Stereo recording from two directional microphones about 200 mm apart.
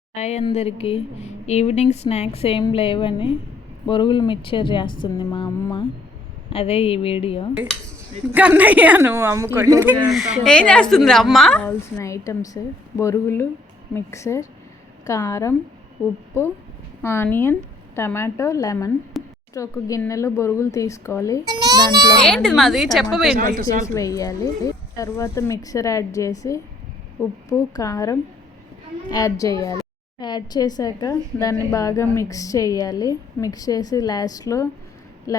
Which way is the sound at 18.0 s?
15° left (ahead or behind).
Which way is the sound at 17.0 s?
10° left (ahead or behind).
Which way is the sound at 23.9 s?
15° left (ahead or behind).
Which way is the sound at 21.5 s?
20° right (ahead or behind).